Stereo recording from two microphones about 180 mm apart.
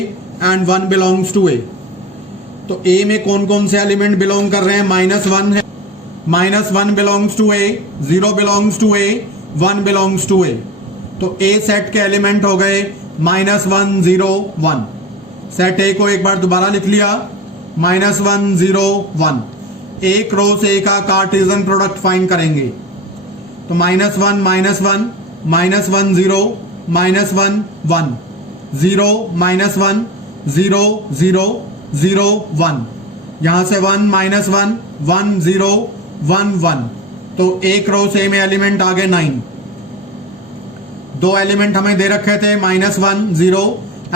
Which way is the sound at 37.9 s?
60° left (ahead or behind).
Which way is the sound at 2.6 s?
55° left (ahead or behind).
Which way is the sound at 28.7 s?
60° left (ahead or behind).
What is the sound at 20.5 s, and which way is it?
A man's voice, 60° left (ahead or behind).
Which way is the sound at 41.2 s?
60° left (ahead or behind).